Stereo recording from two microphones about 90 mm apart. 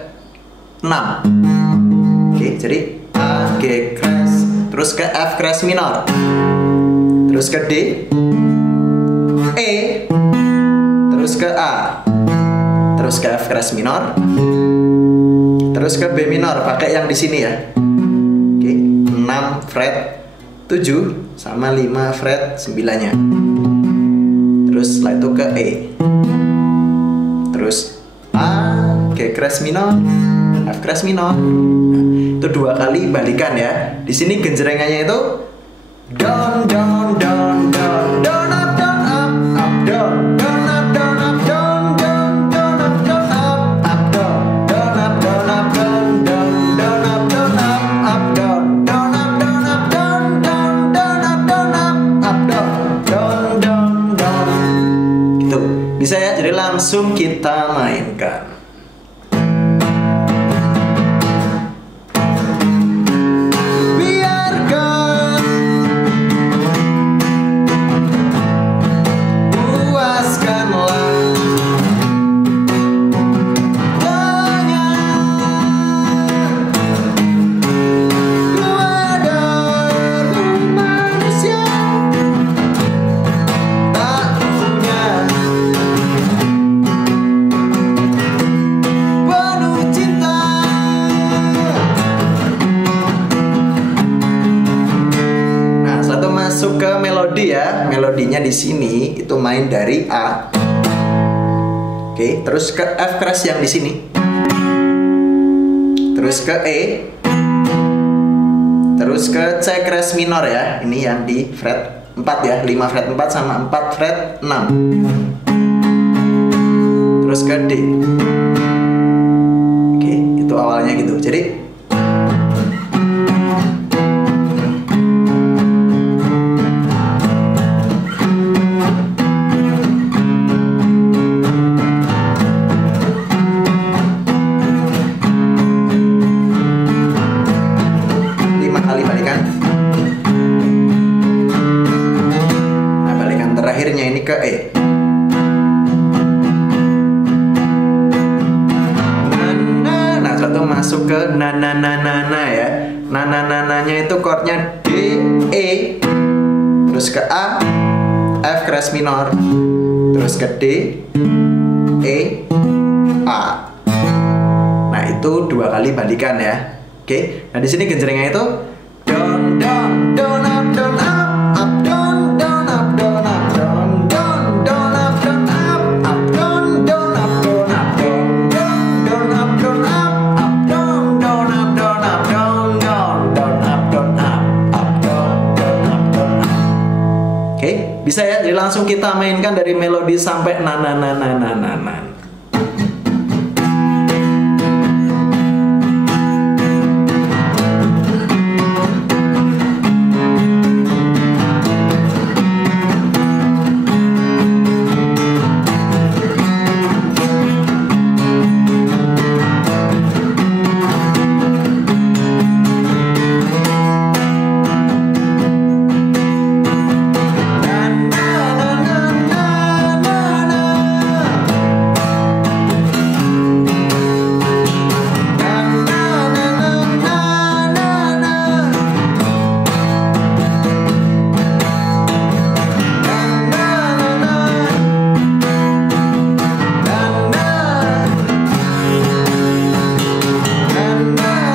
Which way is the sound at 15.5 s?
5° right (ahead or behind).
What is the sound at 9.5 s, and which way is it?
Speech, 5° right (ahead or behind).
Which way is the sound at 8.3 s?
20° right (ahead or behind).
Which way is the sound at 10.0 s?
20° right (ahead or behind).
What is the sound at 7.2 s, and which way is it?
Speech, 5° right (ahead or behind).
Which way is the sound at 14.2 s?
25° right (ahead or behind).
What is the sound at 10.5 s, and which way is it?
Guitar, centre (ahead or behind).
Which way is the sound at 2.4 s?
5° right (ahead or behind).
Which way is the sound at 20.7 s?
5° right (ahead or behind).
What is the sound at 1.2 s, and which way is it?
Guitar, 20° right (ahead or behind).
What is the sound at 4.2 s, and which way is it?
Speech, centre (ahead or behind).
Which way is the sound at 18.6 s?
5° right (ahead or behind).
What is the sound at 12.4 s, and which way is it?
Music, 10° right (ahead or behind).